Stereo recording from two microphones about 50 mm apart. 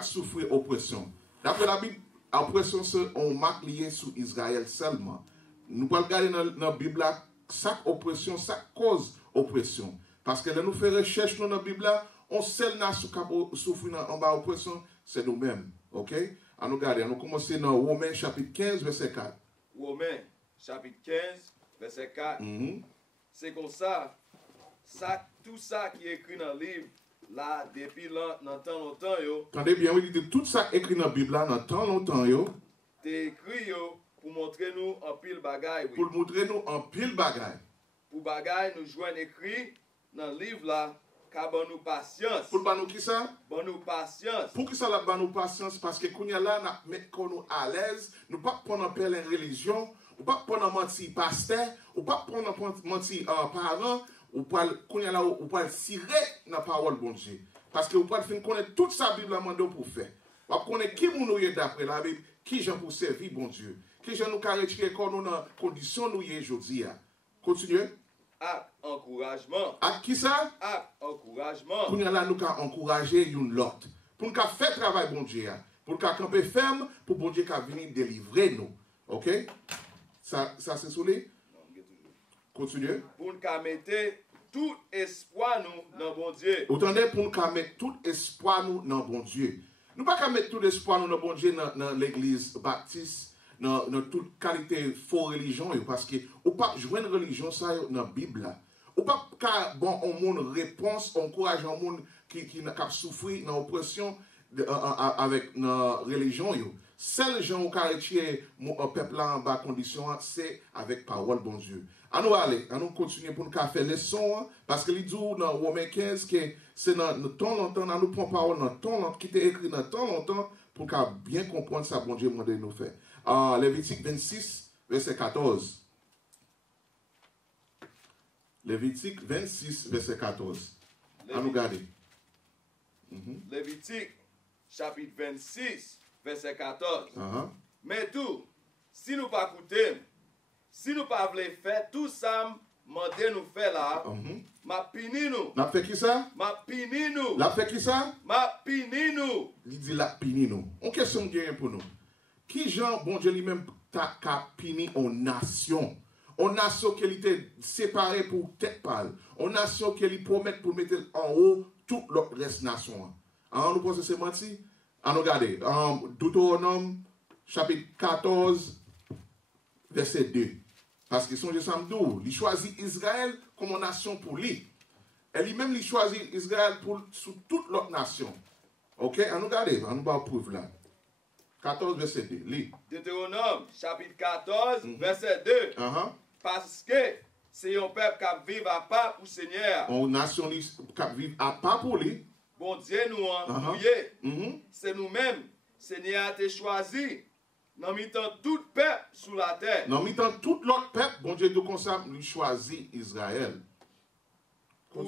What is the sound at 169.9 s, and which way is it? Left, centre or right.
Speech, right.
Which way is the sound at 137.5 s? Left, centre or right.
Centre.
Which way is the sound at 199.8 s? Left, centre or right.
Right.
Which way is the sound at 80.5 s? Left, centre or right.
Right.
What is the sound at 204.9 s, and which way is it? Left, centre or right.
Pig, centre.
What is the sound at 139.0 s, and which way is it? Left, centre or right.
Speech, centre.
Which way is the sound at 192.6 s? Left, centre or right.
Centre.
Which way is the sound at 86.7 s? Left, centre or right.
Right.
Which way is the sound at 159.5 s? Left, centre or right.
Right.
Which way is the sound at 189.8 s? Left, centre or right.
Right.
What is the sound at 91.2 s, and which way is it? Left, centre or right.
Speech, right.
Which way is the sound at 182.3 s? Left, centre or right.
Right.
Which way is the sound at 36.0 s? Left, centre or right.
Right.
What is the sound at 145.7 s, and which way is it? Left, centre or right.
A man's voice, right.